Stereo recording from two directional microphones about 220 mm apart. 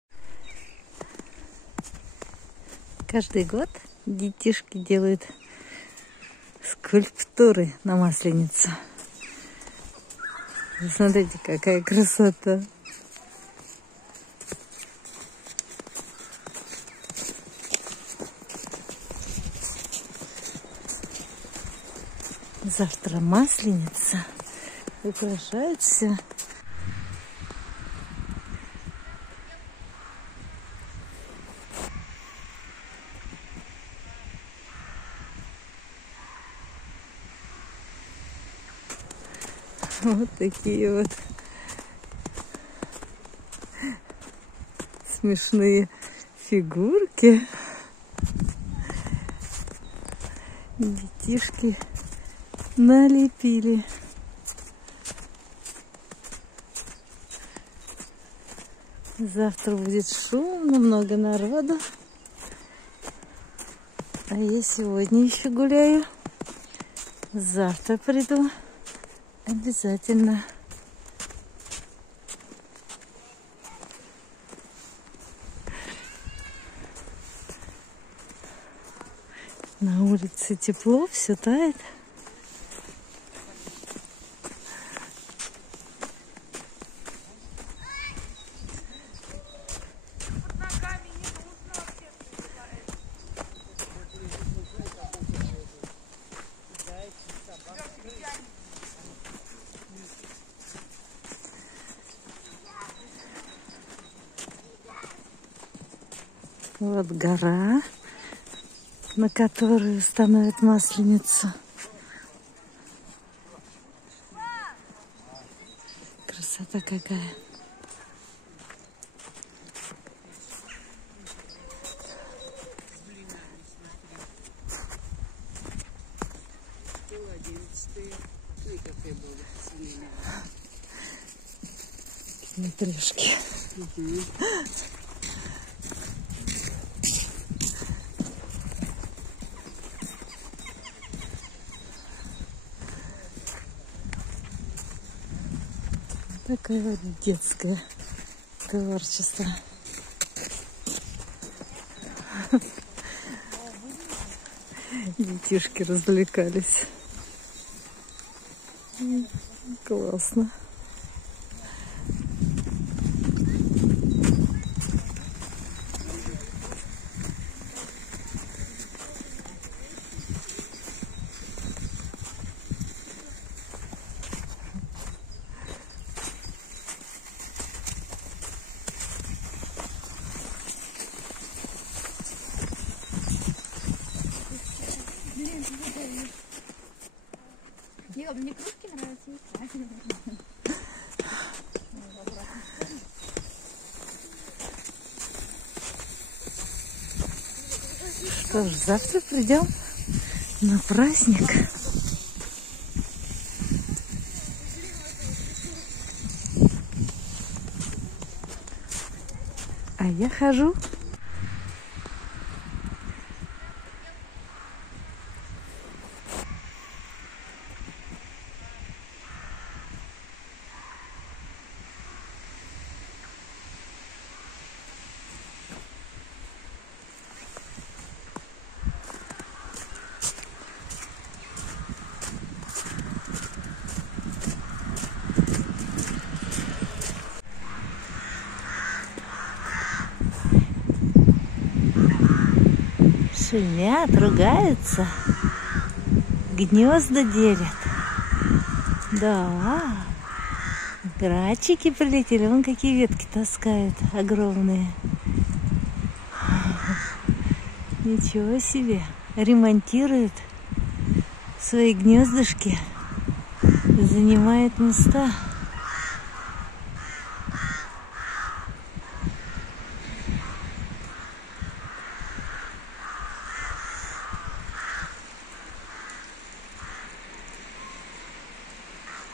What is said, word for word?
Каждый год детишки делают скульптуры на Масленицу. Смотрите, какая красота. Завтра Масленица. Украшают все. Вот такие вот смешные фигурки. Детишки налепили. Завтра будет шумно, много народу. А я сегодня еще гуляю. Завтра приду. Обязательно. На улице тепло, все тает. Вот гора, на которой установят Масленицу. Красота какая. Матрешки. Угу. Такое вот детское творчество. Детишки развлекались. Классно. Ева, мне кружки нравятся. Что ж, завтра придем на праздник. А я хожу. Шумят, ругаются, гнезда делят. Да, грачики прилетели, вон какие ветки таскают огромные. Ничего себе, ремонтируют свои гнездышки, занимают места.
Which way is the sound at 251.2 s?
5° right (ahead or behind).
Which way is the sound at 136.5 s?
50° right (ahead or behind).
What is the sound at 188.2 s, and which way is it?
Speech, 40° left (ahead or behind).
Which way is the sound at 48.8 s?
10° right (ahead or behind).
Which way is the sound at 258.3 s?
5° right (ahead or behind).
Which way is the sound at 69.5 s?
15° right (ahead or behind).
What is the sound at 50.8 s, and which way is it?
Speech, 10° right (ahead or behind).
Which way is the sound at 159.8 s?
10° right (ahead or behind).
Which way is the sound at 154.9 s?
10° right (ahead or behind).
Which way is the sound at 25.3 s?
20° right (ahead or behind).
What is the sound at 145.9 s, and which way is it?
Horse, centre (ahead or behind).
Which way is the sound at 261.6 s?
5° right (ahead or behind).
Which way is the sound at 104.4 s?
Centre (ahead or behind).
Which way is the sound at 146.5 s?
20° right (ahead or behind).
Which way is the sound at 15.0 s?
55° right (ahead or behind).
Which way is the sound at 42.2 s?
5° left (ahead or behind).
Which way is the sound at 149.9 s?
50° right (ahead or behind).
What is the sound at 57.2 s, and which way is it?
Clip-clop, 10° right (ahead or behind).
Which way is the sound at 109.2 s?
5° right (ahead or behind).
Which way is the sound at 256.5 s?
5° right (ahead or behind).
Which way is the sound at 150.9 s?
30° right (ahead or behind).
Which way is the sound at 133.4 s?
45° right (ahead or behind).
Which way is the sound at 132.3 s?
40° right (ahead or behind).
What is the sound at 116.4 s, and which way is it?
Speech, 25° right (ahead or behind).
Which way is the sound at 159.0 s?
55° right (ahead or behind).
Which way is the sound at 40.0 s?
10° right (ahead or behind).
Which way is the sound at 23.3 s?
10° right (ahead or behind).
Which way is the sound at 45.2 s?
10° right (ahead or behind).